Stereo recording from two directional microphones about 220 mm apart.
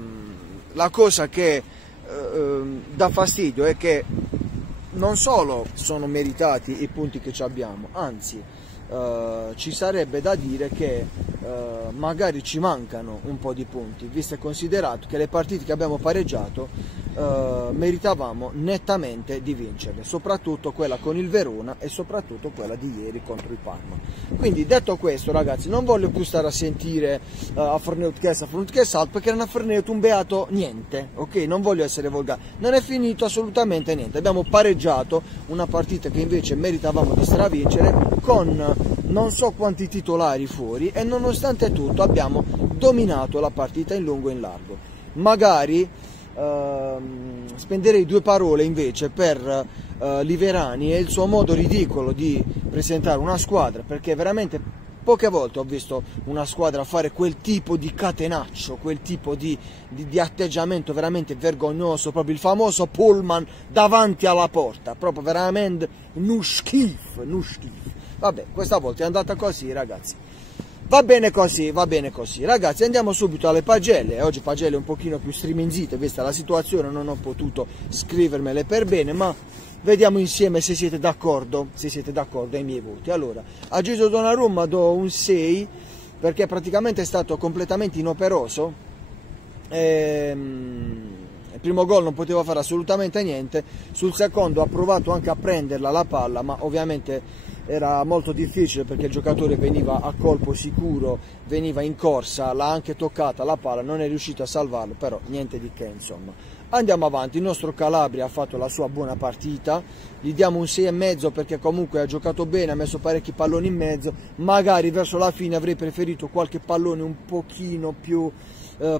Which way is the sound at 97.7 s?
15° right (ahead or behind).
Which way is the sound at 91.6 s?
Centre (ahead or behind).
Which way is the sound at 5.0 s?
10° right (ahead or behind).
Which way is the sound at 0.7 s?
5° right (ahead or behind).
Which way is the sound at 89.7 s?
5° right (ahead or behind).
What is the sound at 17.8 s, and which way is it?
Speech, centre (ahead or behind).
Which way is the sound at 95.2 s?
10° right (ahead or behind).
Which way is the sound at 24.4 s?
Centre (ahead or behind).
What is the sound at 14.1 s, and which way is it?
Speech, centre (ahead or behind).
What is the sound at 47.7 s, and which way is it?
Speech, centre (ahead or behind).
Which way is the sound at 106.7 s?
5° right (ahead or behind).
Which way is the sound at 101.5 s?
Centre (ahead or behind).